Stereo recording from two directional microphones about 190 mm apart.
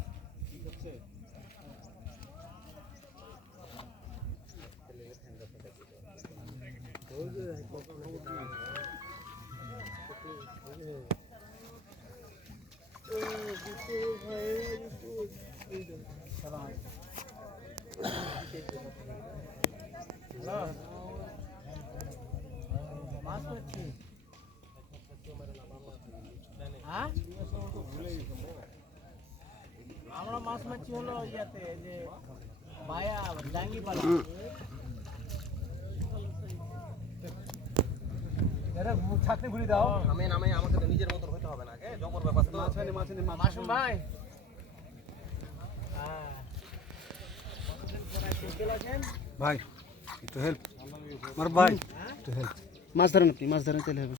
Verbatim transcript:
আমরা মাছ মাছি হলো ইয়াতে যে বায়া ডাঙ্গি পালা এরা ছাকনি ঘুরি দাও আমি নামে আমাকে তো নিজের মত হইতে হবে না কে জবর ব্যাপার তো মাছানি মাছানি মাসুম ভাই হ্যাঁ কতদিন পরে কে লাগেন ভাই একটু হেল্প মার ভাই একটু হেল্প মাছ ধরেন আপনি মাছ ধরেন চলে হবে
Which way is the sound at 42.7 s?
15° right (ahead or behind).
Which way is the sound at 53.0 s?
60° left (ahead or behind).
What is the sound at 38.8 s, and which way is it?
Speech, 10° right (ahead or behind).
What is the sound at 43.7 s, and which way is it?
Speech, 5° left (ahead or behind).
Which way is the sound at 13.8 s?
15° right (ahead or behind).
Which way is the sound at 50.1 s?
15° left (ahead or behind).